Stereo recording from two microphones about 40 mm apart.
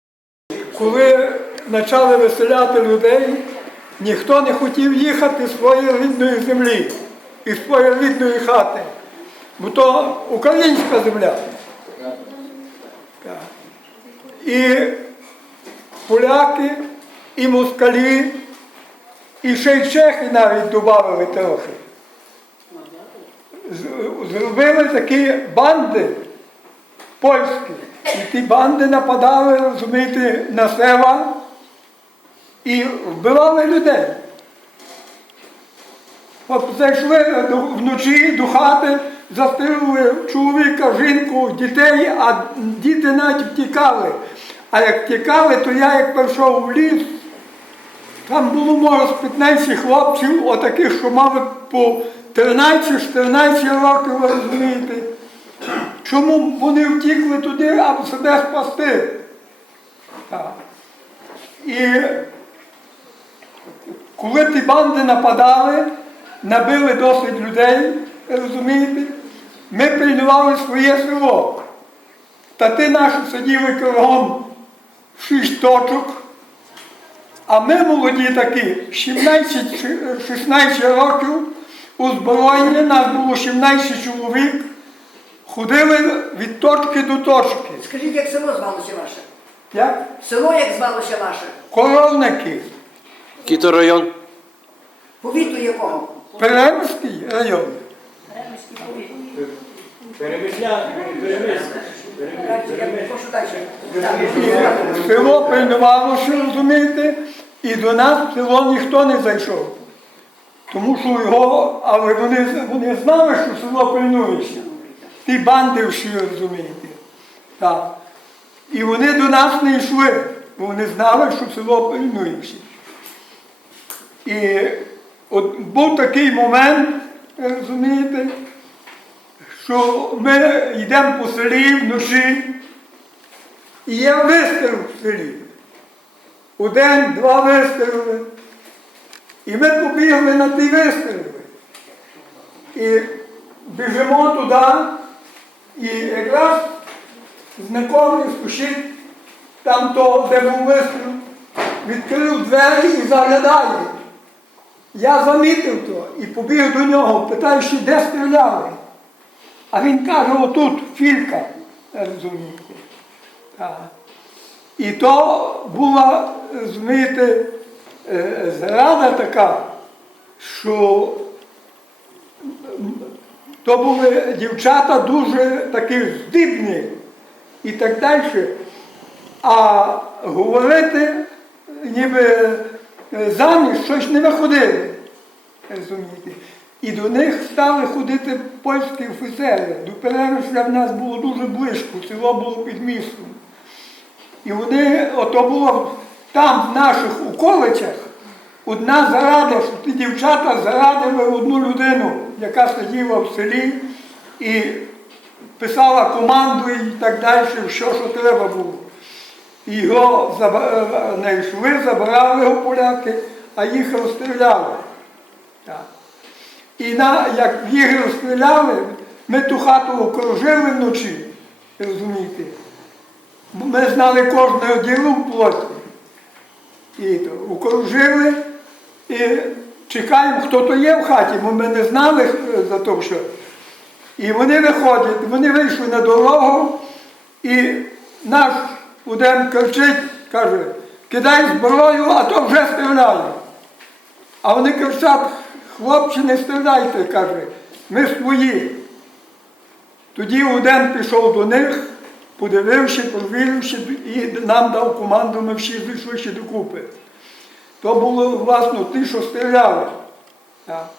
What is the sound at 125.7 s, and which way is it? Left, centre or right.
A man's voice, centre.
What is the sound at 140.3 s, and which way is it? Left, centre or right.
Speech, centre.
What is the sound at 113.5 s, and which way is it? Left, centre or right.
A man's voice, centre.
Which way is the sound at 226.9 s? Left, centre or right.
Centre.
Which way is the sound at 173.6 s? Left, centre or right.
Centre.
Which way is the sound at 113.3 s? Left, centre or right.
Left.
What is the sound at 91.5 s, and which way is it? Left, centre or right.
Speech, centre.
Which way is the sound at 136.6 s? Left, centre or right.
Right.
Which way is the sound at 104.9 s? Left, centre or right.
Centre.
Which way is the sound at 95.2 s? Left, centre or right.
Left.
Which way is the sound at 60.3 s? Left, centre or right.
Centre.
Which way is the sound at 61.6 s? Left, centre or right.
Centre.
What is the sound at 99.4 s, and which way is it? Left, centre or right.
A man's voice, centre.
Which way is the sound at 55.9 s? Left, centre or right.
Centre.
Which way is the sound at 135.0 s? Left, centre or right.
Right.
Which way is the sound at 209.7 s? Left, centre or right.
Centre.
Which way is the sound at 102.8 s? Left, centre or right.
Centre.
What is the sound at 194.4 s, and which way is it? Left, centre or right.
A man's voice, centre.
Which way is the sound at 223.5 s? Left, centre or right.
Centre.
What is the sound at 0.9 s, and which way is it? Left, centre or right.
A man's voice, centre.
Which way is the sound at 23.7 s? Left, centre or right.
Centre.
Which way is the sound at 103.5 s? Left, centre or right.
Centre.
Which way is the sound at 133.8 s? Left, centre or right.
Right.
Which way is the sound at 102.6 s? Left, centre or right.
Left.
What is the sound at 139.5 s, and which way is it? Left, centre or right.
Speech, right.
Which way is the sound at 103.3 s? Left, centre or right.
Left.